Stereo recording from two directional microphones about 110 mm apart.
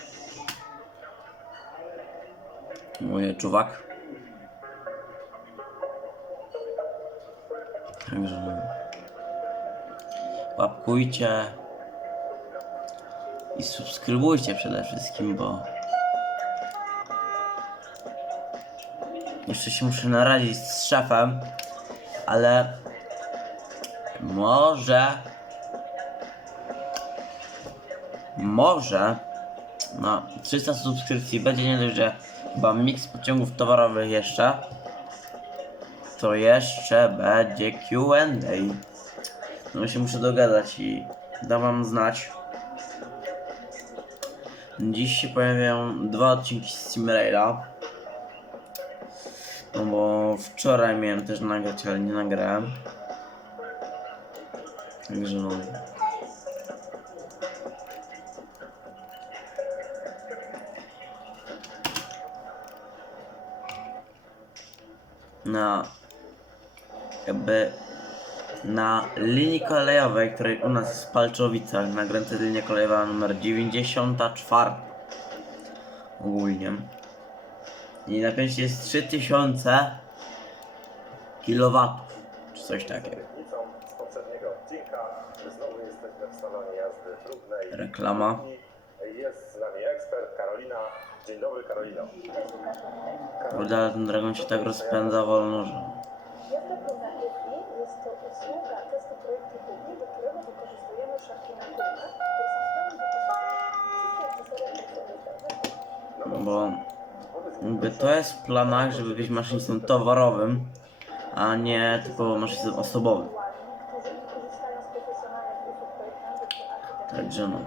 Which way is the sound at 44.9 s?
20° right (ahead or behind).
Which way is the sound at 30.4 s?
50° right (ahead or behind).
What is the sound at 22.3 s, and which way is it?
Speech, 30° right (ahead or behind).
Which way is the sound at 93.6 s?
5° right (ahead or behind).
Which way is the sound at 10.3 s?
45° right (ahead or behind).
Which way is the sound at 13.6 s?
55° right (ahead or behind).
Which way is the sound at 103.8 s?
40° left (ahead or behind).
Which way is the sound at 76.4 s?
25° right (ahead or behind).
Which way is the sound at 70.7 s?
20° right (ahead or behind).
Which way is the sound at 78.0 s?
25° right (ahead or behind).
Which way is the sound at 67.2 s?
10° right (ahead or behind).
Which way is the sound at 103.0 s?
25° left (ahead or behind).